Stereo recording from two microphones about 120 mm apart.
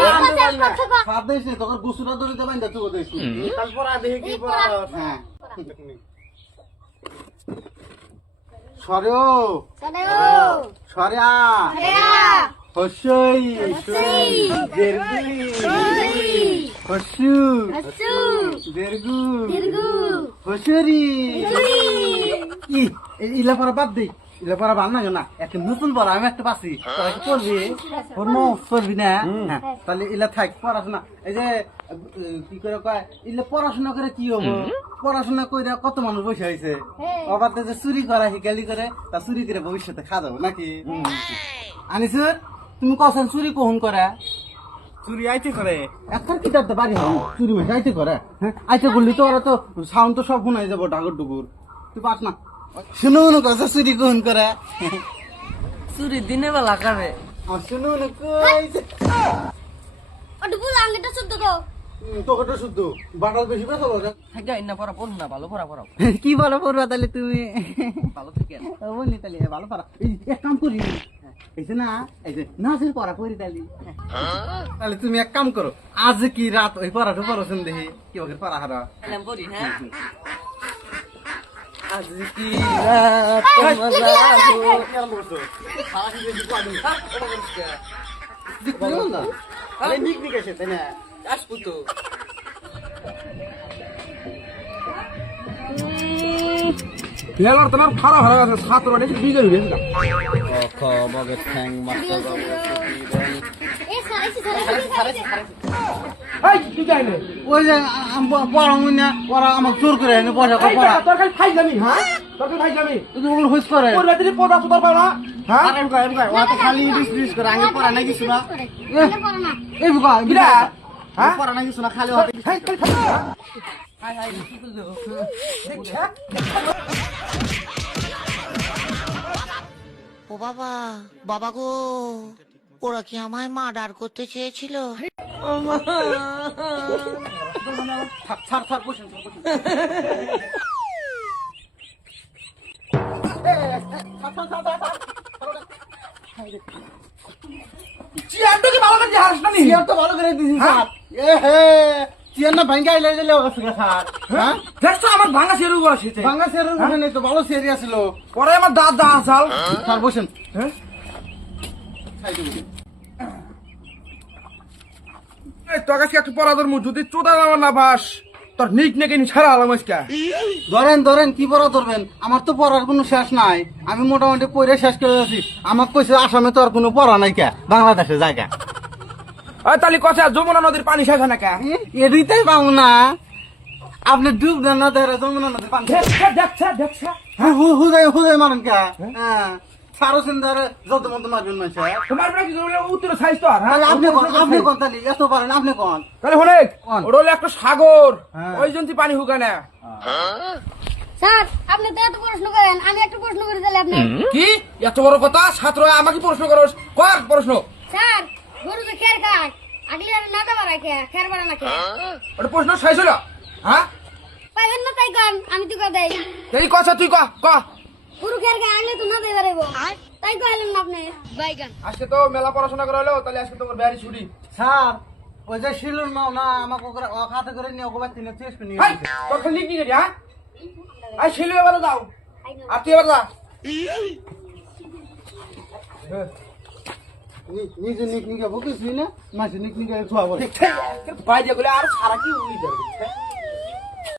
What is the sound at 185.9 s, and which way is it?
A man's voice, centre (ahead or behind).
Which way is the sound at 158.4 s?
25° right (ahead or behind).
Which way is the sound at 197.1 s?
15° right (ahead or behind).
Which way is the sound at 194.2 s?
20° right (ahead or behind).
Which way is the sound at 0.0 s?
15° right (ahead or behind).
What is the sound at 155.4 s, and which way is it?
A man's voice, 15° right (ahead or behind).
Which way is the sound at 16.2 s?
15° right (ahead or behind).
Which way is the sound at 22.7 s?
20° right (ahead or behind).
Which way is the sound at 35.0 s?
15° right (ahead or behind).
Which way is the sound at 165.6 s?
15° right (ahead or behind).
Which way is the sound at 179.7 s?
15° right (ahead or behind).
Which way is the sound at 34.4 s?
Centre (ahead or behind).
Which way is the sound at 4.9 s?
30° right (ahead or behind).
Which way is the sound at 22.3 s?
Centre (ahead or behind).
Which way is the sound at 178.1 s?
Centre (ahead or behind).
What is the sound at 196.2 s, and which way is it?
A man's voice, centre (ahead or behind).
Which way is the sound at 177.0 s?
Centre (ahead or behind).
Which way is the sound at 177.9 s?
15° right (ahead or behind).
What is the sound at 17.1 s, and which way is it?
Speech, 15° right (ahead or behind).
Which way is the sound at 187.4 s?
20° right (ahead or behind).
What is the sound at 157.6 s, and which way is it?
A man's voice, centre (ahead or behind).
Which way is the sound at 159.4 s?
Centre (ahead or behind).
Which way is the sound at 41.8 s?
20° right (ahead or behind).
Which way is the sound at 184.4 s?
15° right (ahead or behind).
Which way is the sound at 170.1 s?
Centre (ahead or behind).